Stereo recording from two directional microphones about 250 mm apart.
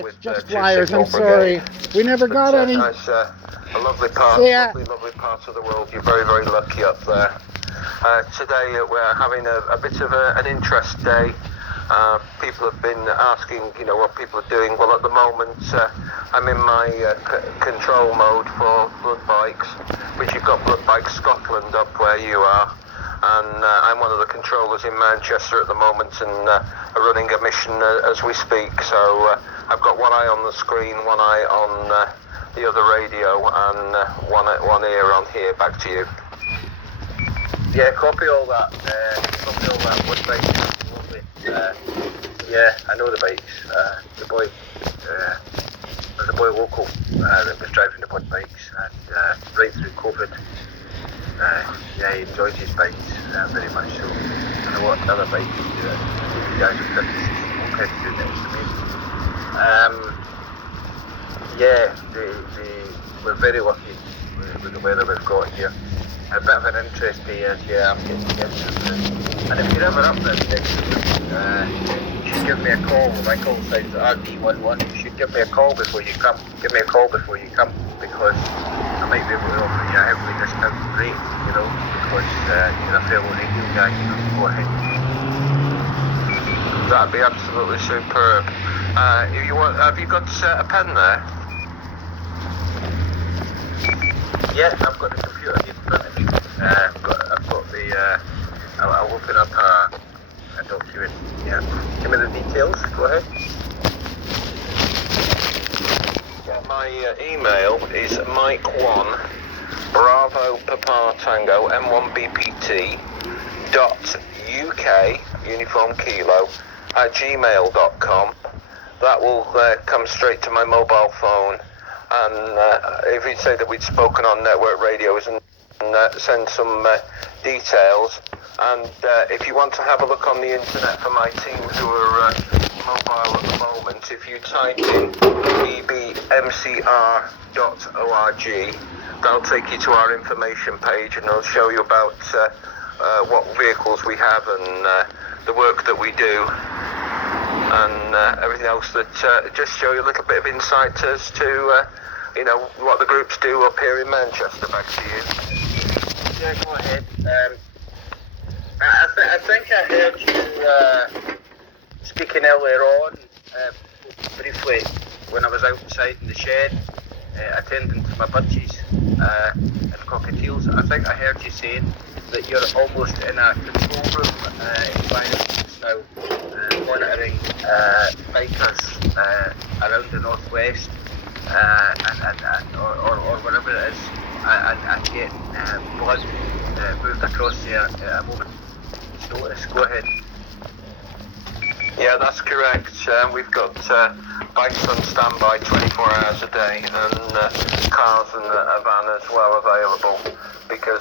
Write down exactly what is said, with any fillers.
It's just uh, flyers, I'm sorry. Brigade. We never got it's, any. Uh, nice, uh, a lovely part, yeah. lovely, lovely part of the world. You're very, very lucky up there. Uh, today uh, we're having a, a bit of a, an interest day. Uh, people have been asking, you know, what people are doing. Well, at the moment, uh, I'm in my uh, c- control mode for Blood Bikes, which you've got Blood Bike Scotland up where you are. And uh, I'm one of the controllers in Manchester at the moment and uh, running a mission uh, as we speak. So uh, I've got one eye on the screen, one eye on uh, the other radio, and uh, one one ear on here. Back to you. Yeah, copy all that. Uh, copy all that. What bikes? Lovely. Uh, yeah, I know the bikes. Uh, the boy, uh, there's a boy local uh, that was driving the Blood Bikes, and uh, right through COVID. Uh, yeah, he enjoys his bikes uh, very much so. I know what other bikes do it. I think you guys are fifty, sixty kids doing it, it's amazing. Um, yeah, they, they, we're very lucky with, with the weather we've got here. A bit of an interest day is, yeah, I'm getting together. And if you're ever up there, uh, you should give me a call. My call sign's R D one one. You should give me a call before you come. Give me a call before you come, because I might be able to offer you a heavily discounted rate, you know, because uh, you're a fellow radio guy, you know, go ahead. That'd be absolutely superb. Uh, if you want, have you got uh, a pen there? Yeah, I've got the computer here in front of me. Uh, I've got, I've got the, uh, I'll, I'll open up a, a document. Yeah. Give me the details, go ahead. My uh, email is Mike one Bravo Papa Tango M one B P T dot UK Uniform Kilo at gmail dot com. That will uh, come straight to my mobile phone, and uh, if you'd say that we'd spoken on network radios and, and uh, send some uh, details, and uh, if you want to have a look on the internet for my team who are uh, mobile at the moment, if you type in b b m c r dot org, that'll take you to our information page, and it'll show you about uh, uh, what vehicles we have and uh, the work that we do, and uh, everything else that uh, just show you a little bit of insight as to uh, you know, what the groups do up here in Manchester. Back to you. Yeah, go ahead. Um, I, th- I think I heard you uh, speaking earlier on, uh, briefly, when I was outside in the shed, uh, attending to my budgies uh, and cockatiels. I think I heard you saying that you're almost in a control room uh, environment now, uh, monitoring uh, bikers uh, around the northwest uh, and, and, and or, or, or wherever it is, and, and get uh, blood uh, moved across there at a moment's notice. Go ahead. Yeah, that's correct. Uh, we've got uh, bikes on standby twenty-four hours a day, and uh, cars and a van as well available, because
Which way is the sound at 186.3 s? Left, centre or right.
Right.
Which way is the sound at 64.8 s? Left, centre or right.
Left.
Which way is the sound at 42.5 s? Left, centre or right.
Left.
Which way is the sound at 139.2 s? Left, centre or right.
Left.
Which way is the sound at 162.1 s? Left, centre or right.
Left.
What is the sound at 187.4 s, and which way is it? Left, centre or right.
Speech, left.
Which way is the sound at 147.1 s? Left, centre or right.
Centre.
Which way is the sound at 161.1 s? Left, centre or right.
Centre.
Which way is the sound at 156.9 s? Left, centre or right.
Left.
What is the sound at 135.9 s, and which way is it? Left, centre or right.
Speech, left.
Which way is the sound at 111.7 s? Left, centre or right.
Left.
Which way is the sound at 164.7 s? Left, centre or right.
Left.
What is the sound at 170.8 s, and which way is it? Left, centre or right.
Speech, left.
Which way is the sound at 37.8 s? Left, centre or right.
Left.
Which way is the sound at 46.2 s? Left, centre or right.
Left.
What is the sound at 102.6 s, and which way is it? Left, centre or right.
Speech, left.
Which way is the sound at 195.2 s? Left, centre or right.
Left.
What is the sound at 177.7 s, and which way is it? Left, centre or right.
Speech, left.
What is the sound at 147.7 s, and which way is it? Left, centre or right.
Speech, left.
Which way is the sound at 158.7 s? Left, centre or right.
Left.